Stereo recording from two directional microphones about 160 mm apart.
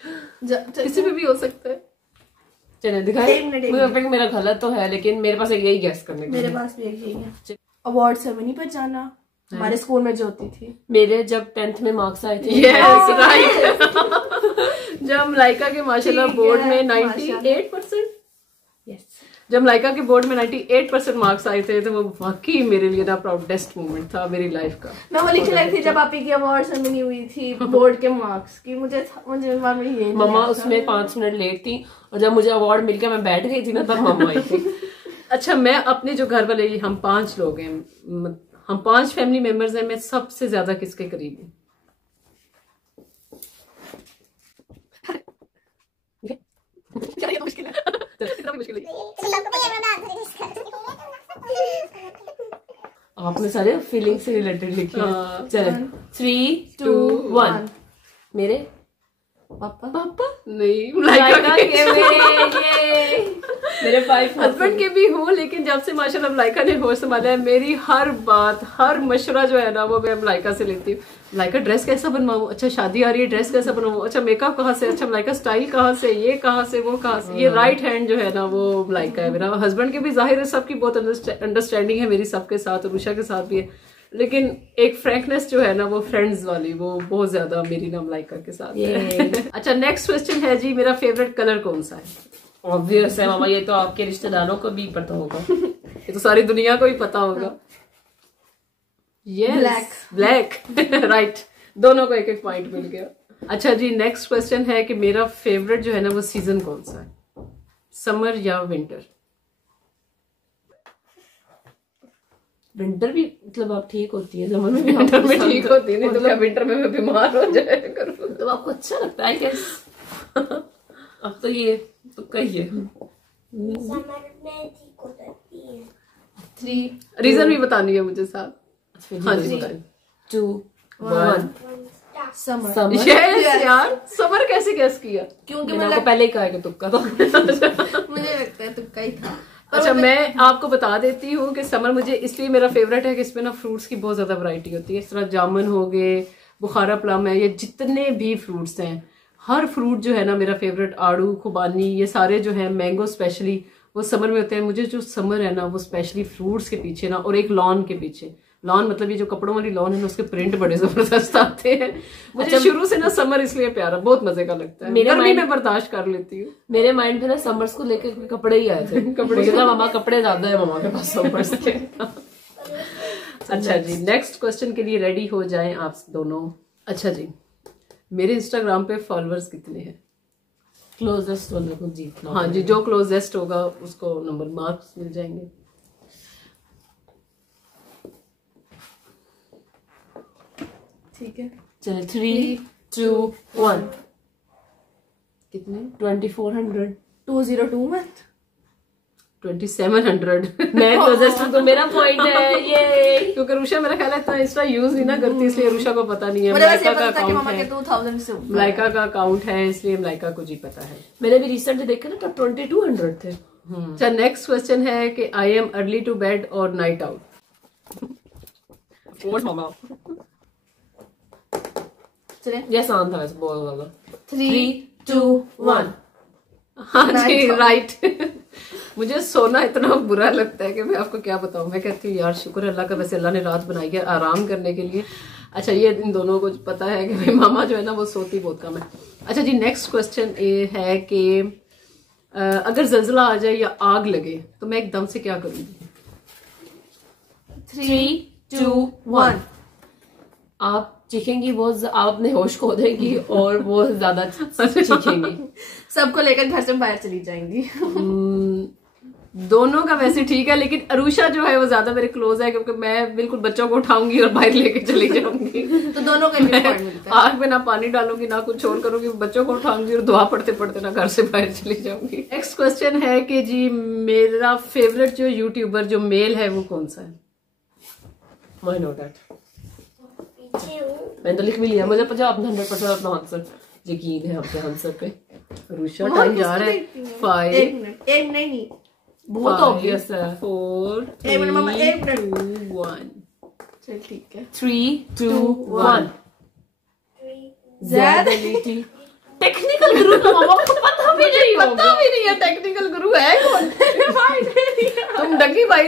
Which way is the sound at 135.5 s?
20° right (ahead or behind).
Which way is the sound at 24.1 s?
5° left (ahead or behind).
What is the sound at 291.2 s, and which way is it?
A woman's voice, 25° right (ahead or behind).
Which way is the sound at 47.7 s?
Centre (ahead or behind).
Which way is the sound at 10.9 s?
20° left (ahead or behind).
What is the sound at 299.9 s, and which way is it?
A woman's voice, 5° left (ahead or behind).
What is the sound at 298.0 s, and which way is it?
A woman's voice, 20° right (ahead or behind).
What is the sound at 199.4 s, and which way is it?
Speech, centre (ahead or behind).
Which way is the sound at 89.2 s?
Centre (ahead or behind).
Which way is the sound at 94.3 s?
30° left (ahead or behind).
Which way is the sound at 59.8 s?
20° right (ahead or behind).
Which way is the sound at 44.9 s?
20° right (ahead or behind).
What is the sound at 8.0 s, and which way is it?
A woman's voice, 20° right (ahead or behind).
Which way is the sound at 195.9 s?
25° left (ahead or behind).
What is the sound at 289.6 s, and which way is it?
Speech, 20° left (ahead or behind).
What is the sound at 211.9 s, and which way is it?
Speech, 25° left (ahead or behind).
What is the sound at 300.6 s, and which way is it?
Speech, 25° left (ahead or behind).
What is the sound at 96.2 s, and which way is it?
A woman's voice, centre (ahead or behind).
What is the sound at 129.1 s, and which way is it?
A woman's voice, 25° left (ahead or behind).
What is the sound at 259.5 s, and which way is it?
Speech, centre (ahead or behind).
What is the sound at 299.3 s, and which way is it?
Chuckle, 20° left (ahead or behind).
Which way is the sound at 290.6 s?
Centre (ahead or behind).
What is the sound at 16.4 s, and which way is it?
A woman's voice, 20° right (ahead or behind).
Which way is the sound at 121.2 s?
30° left (ahead or behind).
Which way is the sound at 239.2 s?
Centre (ahead or behind).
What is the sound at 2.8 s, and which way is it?
A woman's voice, 20° left (ahead or behind).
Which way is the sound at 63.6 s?
Centre (ahead or behind).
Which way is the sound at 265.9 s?
20° right (ahead or behind).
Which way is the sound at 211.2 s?
25° left (ahead or behind).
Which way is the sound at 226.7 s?
Centre (ahead or behind).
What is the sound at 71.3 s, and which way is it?
A woman's voice, centre (ahead or behind).